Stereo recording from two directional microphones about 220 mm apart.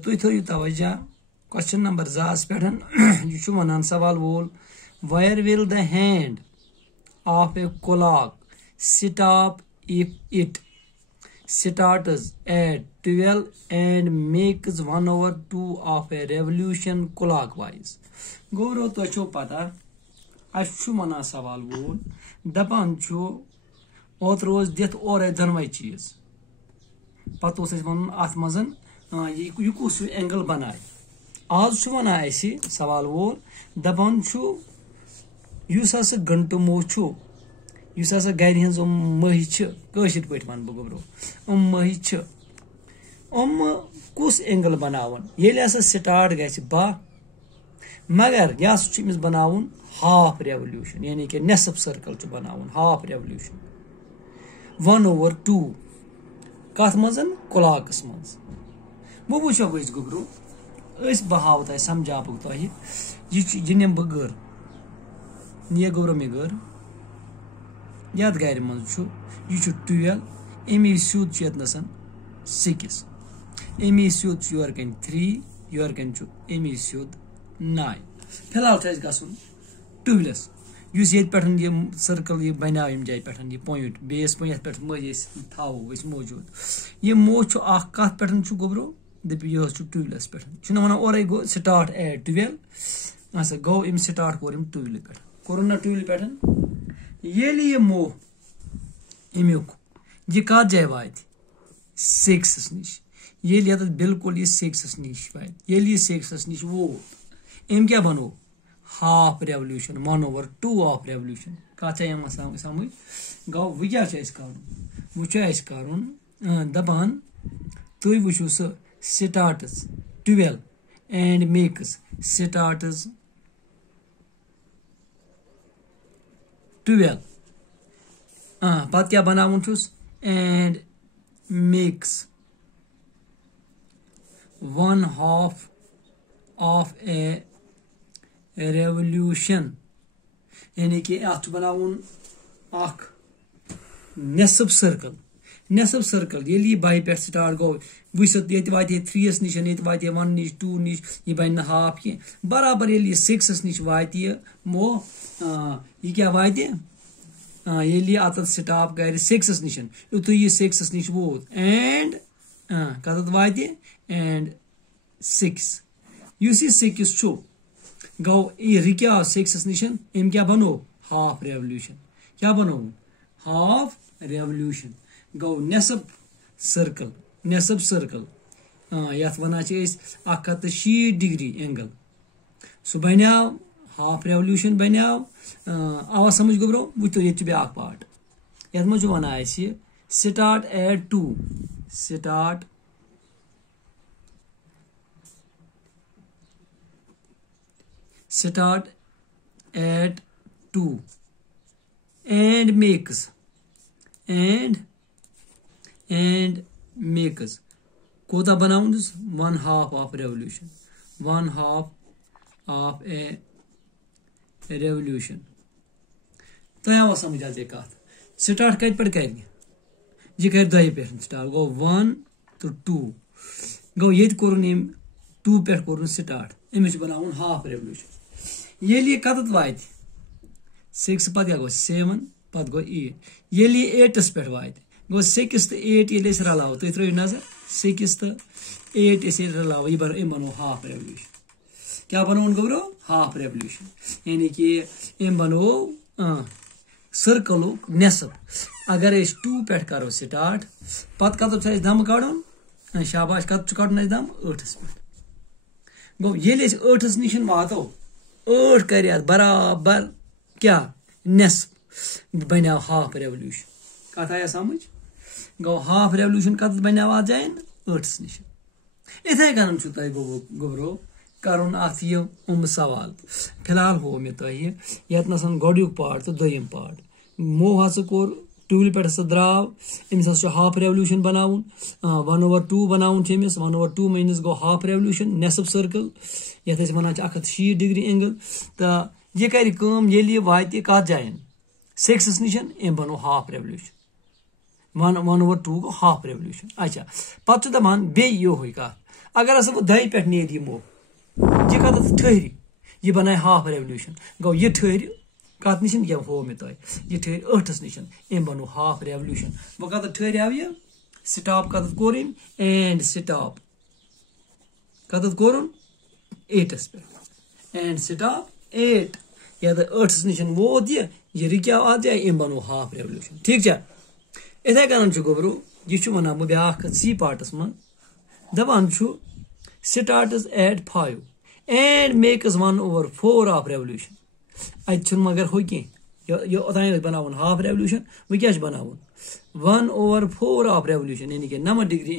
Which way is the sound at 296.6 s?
35° right (ahead or behind).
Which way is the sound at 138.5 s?
50° right (ahead or behind).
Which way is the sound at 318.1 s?
45° right (ahead or behind).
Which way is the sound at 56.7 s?
35° right (ahead or behind).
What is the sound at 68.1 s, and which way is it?
Speech, 50° right (ahead or behind).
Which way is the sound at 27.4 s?
35° right (ahead or behind).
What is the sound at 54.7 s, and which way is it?
Speech, 40° right (ahead or behind).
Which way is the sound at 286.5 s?
30° right (ahead or behind).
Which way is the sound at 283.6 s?
40° right (ahead or behind).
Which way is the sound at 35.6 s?
40° right (ahead or behind).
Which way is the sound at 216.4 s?
45° right (ahead or behind).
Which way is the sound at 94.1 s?
55° right (ahead or behind).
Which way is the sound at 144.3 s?
35° right (ahead or behind).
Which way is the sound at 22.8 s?
35° right (ahead or behind).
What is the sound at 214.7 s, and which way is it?
Speech, 50° right (ahead or behind).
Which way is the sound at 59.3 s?
35° right (ahead or behind).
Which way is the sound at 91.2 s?
50° right (ahead or behind).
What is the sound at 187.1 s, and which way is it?
Speech, 40° right (ahead or behind).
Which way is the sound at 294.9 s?
35° right (ahead or behind).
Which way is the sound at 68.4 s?
50° right (ahead or behind).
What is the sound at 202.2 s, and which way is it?
Speech, 45° right (ahead or behind).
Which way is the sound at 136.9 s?
45° right (ahead or behind).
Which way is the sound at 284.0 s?
25° right (ahead or behind).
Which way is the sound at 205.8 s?
45° right (ahead or behind).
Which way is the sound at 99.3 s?
50° right (ahead or behind).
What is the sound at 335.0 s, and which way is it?
A man's voice, 30° right (ahead or behind).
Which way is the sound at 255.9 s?
50° right (ahead or behind).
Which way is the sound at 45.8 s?
35° right (ahead or behind).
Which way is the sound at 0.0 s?
45° right (ahead or behind).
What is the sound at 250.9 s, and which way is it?
Speech, 45° right (ahead or behind).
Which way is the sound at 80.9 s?
45° right (ahead or behind).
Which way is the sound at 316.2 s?
45° right (ahead or behind).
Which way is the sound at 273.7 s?
50° right (ahead or behind).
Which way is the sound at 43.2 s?
40° right (ahead or behind).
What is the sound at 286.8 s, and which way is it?
Speech, 40° right (ahead or behind).